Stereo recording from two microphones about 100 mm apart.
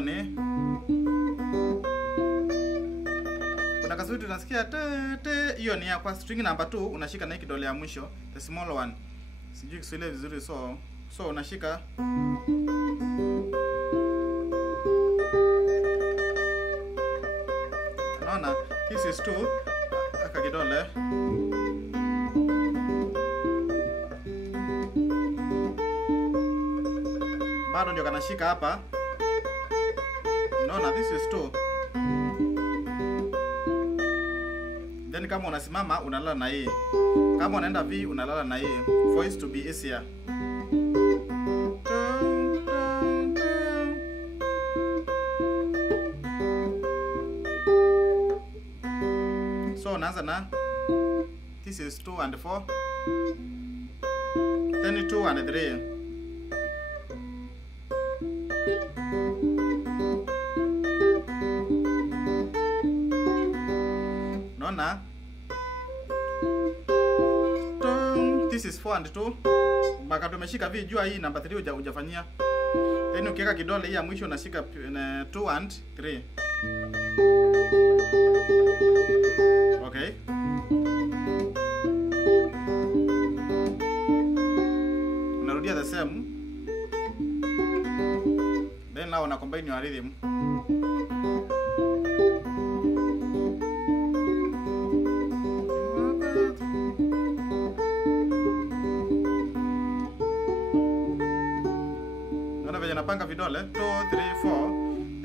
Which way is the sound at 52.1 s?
Centre (ahead or behind).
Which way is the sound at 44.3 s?
30° right (ahead or behind).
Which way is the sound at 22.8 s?
30° right (ahead or behind).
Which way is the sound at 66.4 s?
20° right (ahead or behind).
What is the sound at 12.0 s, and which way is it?
Guitar, 25° right (ahead or behind).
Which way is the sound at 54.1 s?
25° right (ahead or behind).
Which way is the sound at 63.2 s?
25° right (ahead or behind).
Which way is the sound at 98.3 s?
25° right (ahead or behind).